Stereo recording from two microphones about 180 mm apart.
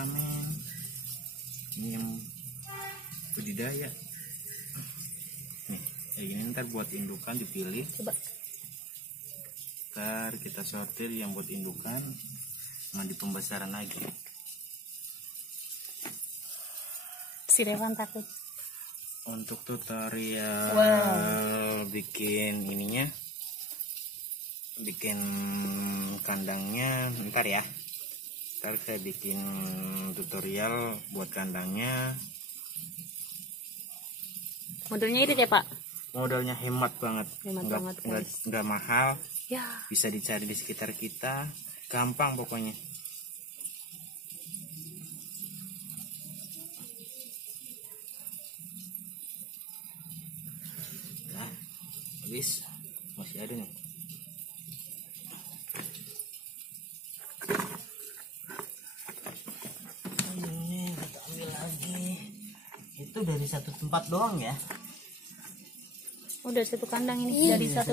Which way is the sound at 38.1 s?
50° left (ahead or behind).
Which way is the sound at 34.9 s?
15° left (ahead or behind).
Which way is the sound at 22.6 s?
55° left (ahead or behind).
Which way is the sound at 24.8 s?
50° left (ahead or behind).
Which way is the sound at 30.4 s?
55° left (ahead or behind).